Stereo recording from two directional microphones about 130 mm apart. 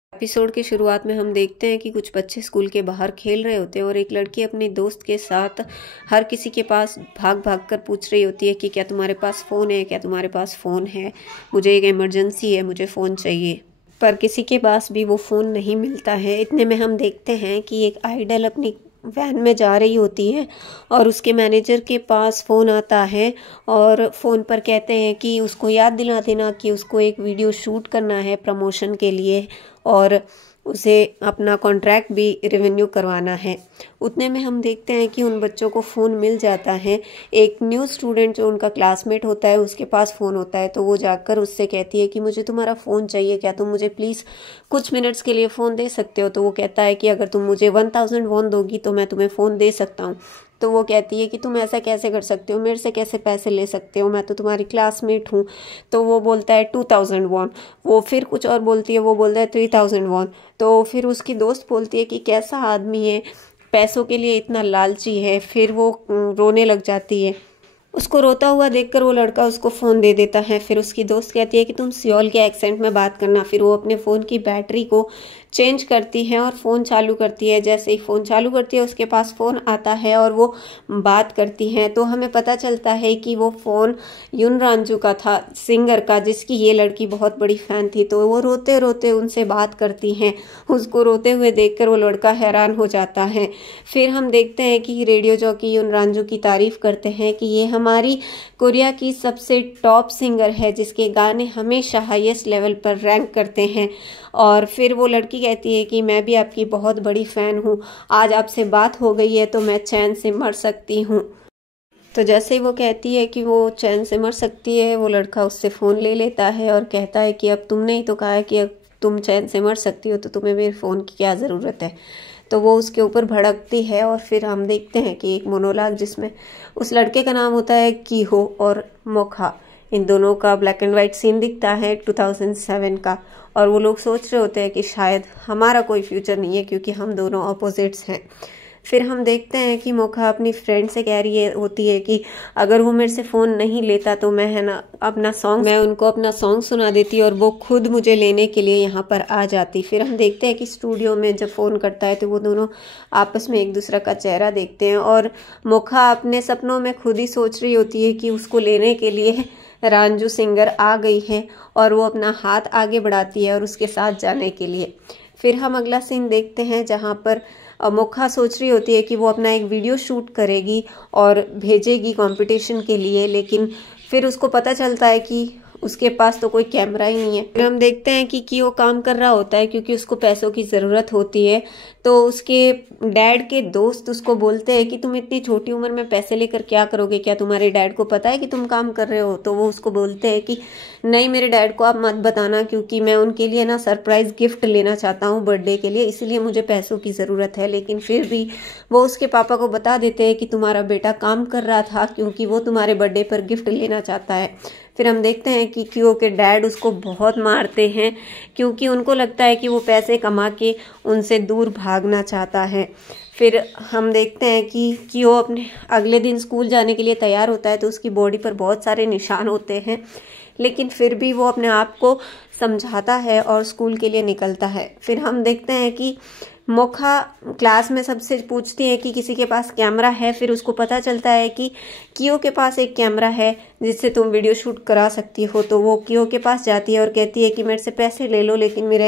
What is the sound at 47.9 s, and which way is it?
Speech, 35° left (ahead or behind).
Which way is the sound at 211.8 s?
25° left (ahead or behind).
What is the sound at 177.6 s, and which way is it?
Speech, 65° left (ahead or behind).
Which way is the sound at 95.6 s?
30° left (ahead or behind).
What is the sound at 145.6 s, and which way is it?
Speech, 45° left (ahead or behind).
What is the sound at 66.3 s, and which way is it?
Speech, 40° left (ahead or behind).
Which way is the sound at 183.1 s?
50° left (ahead or behind).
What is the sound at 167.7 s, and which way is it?
A woman's voice, 25° left (ahead or behind).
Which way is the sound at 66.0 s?
25° left (ahead or behind).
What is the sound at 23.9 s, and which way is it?
Speech, 55° left (ahead or behind).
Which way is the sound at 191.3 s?
30° left (ahead or behind).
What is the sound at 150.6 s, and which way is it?
A woman's voice, 20° left (ahead or behind).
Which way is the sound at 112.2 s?
60° left (ahead or behind).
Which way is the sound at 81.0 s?
45° left (ahead or behind).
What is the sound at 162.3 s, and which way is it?
A woman's voice, 35° left (ahead or behind).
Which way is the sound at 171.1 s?
35° left (ahead or behind).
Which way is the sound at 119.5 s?
40° left (ahead or behind).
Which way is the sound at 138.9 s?
20° left (ahead or behind).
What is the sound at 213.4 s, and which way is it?
Speech, 10° left (ahead or behind).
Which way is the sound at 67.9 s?
65° left (ahead or behind).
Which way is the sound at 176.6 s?
30° left (ahead or behind).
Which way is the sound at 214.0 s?
25° left (ahead or behind).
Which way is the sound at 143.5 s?
15° left (ahead or behind).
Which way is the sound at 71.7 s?
50° left (ahead or behind).